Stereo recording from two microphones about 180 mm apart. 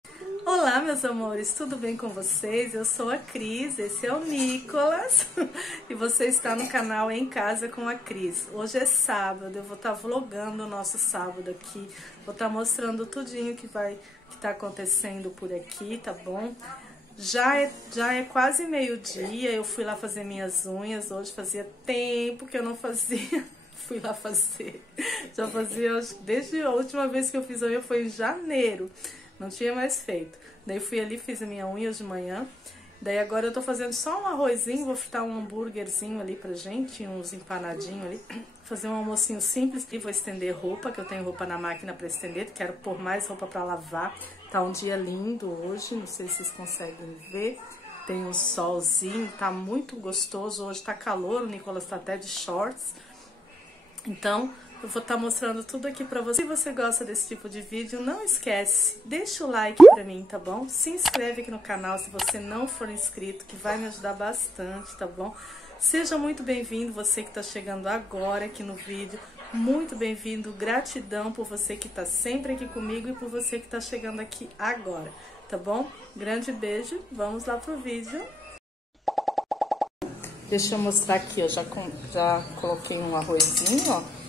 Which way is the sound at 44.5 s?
15° left (ahead or behind).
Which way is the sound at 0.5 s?
Centre (ahead or behind).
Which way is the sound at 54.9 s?
Centre (ahead or behind).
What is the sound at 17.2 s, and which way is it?
Speech, centre (ahead or behind).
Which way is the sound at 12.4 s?
Centre (ahead or behind).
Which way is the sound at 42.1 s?
Centre (ahead or behind).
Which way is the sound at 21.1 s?
Centre (ahead or behind).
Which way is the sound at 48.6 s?
Centre (ahead or behind).